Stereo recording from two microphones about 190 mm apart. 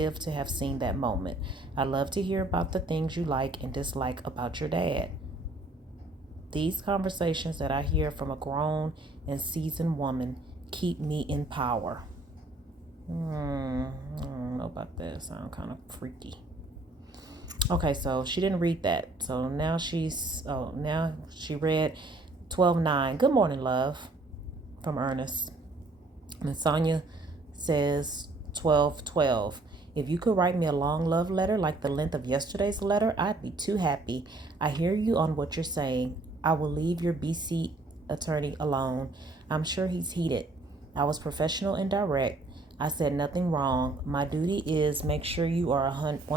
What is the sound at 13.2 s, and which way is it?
Speech, 20° right (ahead or behind).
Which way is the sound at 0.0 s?
25° right (ahead or behind).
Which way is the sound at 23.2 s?
25° right (ahead or behind).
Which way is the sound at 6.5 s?
25° right (ahead or behind).